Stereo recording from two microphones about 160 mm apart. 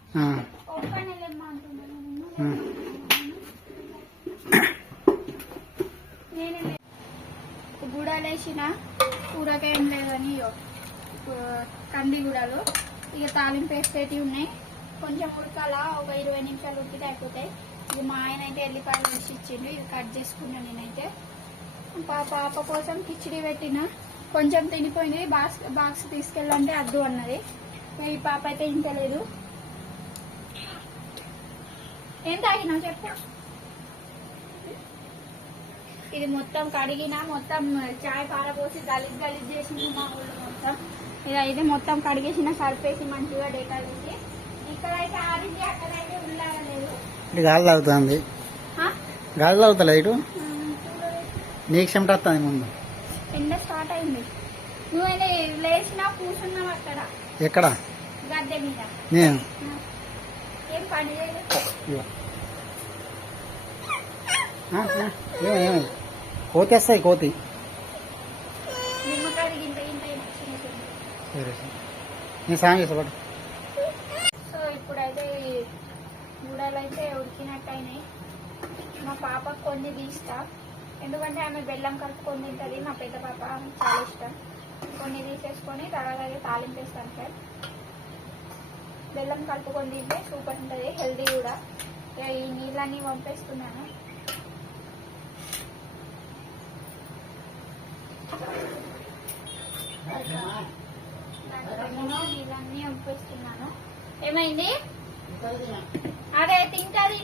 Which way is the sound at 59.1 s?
Centre (ahead or behind).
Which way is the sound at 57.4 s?
5° right (ahead or behind).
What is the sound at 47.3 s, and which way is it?
Speech, 15° right (ahead or behind).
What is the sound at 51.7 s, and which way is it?
Speech, centre (ahead or behind).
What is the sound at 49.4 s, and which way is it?
Speech, 10° right (ahead or behind).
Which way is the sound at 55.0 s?
25° right (ahead or behind).